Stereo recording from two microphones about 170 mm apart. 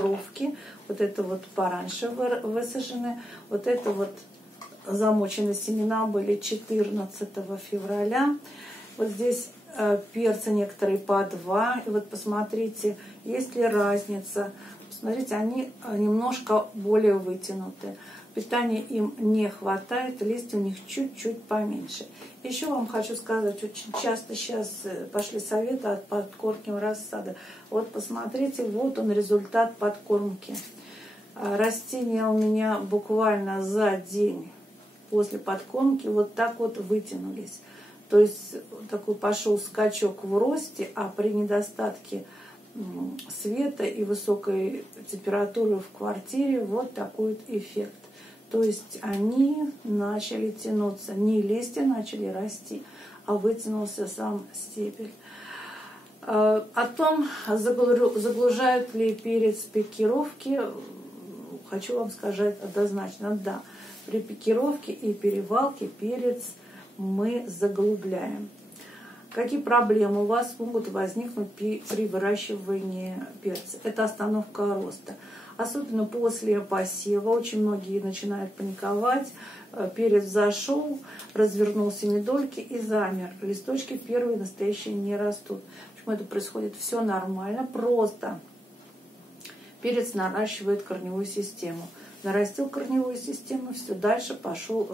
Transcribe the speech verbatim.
бровки, вот это вот пораньше высажены, вот это вот замоченные семена были четырнадцатого февраля. Вот здесь э, перцы некоторые по два. И вот посмотрите, есть ли разница. Смотрите, они немножко более вытянуты. Питания им не хватает, листья у них чуть-чуть поменьше. Еще вам хочу сказать, очень часто сейчас пошли советы от подкормки рассады. Вот посмотрите, вот он результат подкормки. Растения у меня буквально за день после подкормки вот так вот вытянулись. То есть такой пошел скачок в росте, а при недостатке света и высокой температуры в квартире вот такой вот эффект. То есть они начали тянуться, не листья начали расти, а вытянулся сам стебель. О том, заглушают ли перец пикировки, хочу вам сказать однозначно, да. При пикировке и перевалке перец мы заглубляем. Какие проблемы у вас могут возникнуть при выращивании перца? Это остановка роста. Особенно после посева. Очень многие начинают паниковать. Перец зашел, развернулся медольки и замер. Листочки первые настоящие не растут. Почему это происходит? Все нормально. Просто перец наращивает корневую систему. Нарастил корневую систему, все дальше пошел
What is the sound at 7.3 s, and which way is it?
A woman's voice, centre (ahead or behind).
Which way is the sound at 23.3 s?
Centre (ahead or behind).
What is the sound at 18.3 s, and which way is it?
A woman's voice, centre (ahead or behind).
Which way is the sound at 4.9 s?
Centre (ahead or behind).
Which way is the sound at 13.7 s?
Centre (ahead or behind).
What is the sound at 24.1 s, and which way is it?
Speech, centre (ahead or behind).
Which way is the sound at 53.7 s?
Centre (ahead or behind).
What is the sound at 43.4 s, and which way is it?
Speech, centre (ahead or behind).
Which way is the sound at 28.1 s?
10° right (ahead or behind).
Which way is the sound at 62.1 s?
Centre (ahead or behind).